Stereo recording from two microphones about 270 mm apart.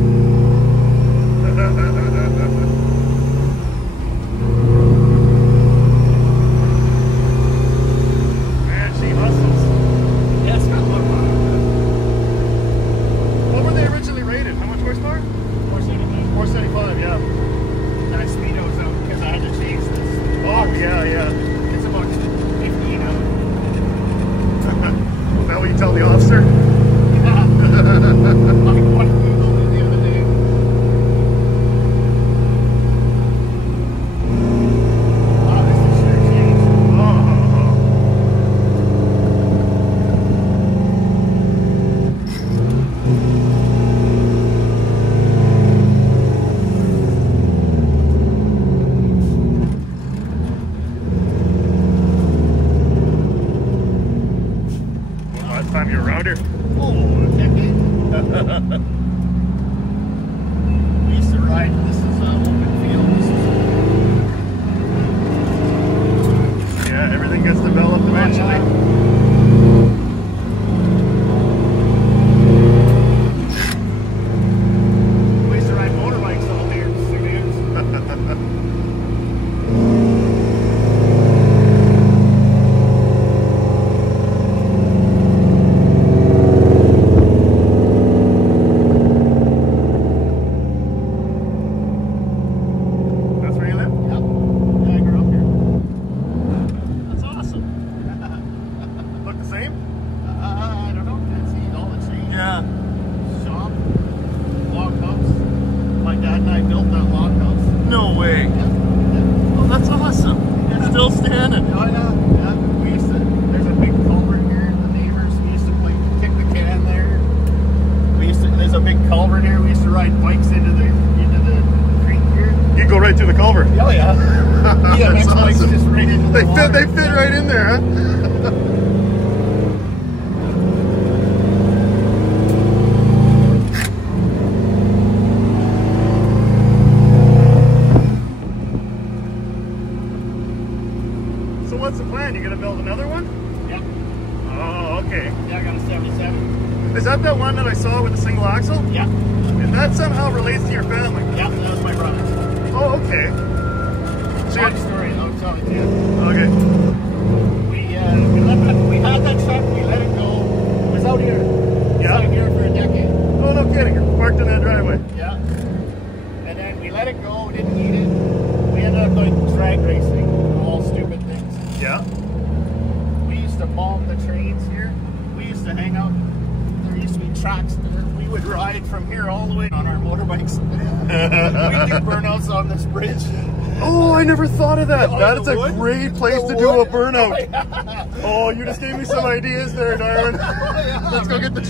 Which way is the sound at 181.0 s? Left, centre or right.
Centre.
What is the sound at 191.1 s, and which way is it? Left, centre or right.
Speech, centre.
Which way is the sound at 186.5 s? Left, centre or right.
Centre.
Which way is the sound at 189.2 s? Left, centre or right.
Centre.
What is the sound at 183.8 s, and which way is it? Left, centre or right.
Speech, centre.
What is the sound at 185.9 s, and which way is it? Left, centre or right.
Speech, left.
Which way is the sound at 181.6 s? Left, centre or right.
Centre.